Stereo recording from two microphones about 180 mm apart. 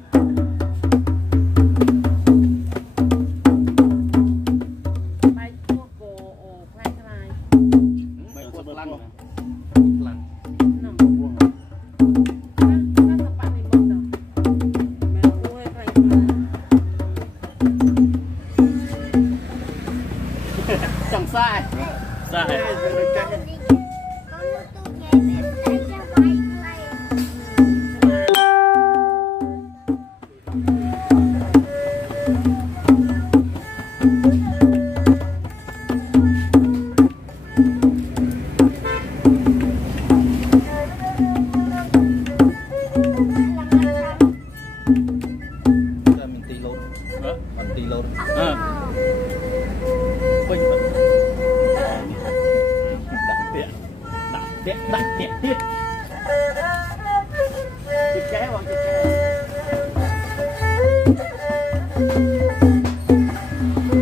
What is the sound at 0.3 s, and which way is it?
Wood block, 25° left (ahead or behind).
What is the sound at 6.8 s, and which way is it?
Chop, 5° left (ahead or behind).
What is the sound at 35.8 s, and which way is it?
Music, 5° left (ahead or behind).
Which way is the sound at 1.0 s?
20° left (ahead or behind).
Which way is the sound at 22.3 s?
5° left (ahead or behind).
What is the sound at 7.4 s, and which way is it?
Music, 5° left (ahead or behind).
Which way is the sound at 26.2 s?
5° left (ahead or behind).